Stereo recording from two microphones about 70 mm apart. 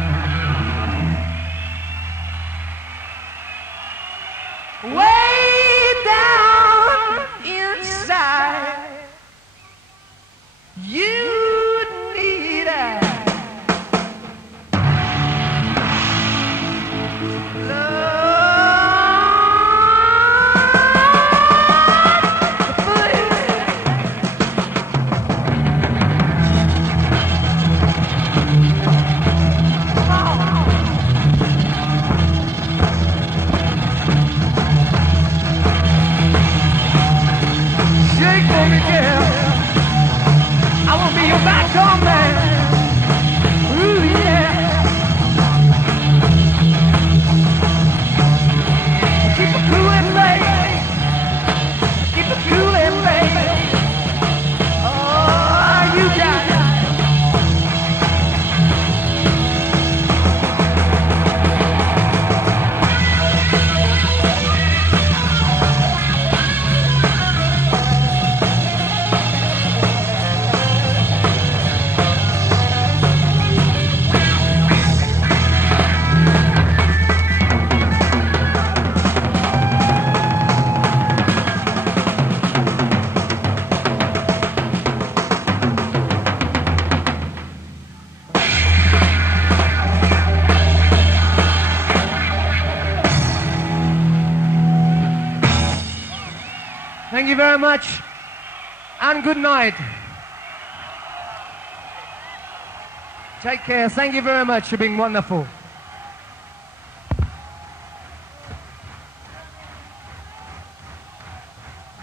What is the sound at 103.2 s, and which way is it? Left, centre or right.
A man's voice, right.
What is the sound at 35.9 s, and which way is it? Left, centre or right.
Music, right.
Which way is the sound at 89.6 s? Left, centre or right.
Right.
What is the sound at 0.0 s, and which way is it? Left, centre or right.
Music, right.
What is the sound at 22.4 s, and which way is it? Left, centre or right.
Music, right.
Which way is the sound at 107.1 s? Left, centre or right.
Right.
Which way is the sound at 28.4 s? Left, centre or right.
Right.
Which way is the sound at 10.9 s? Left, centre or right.
Right.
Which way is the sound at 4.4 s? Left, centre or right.
Right.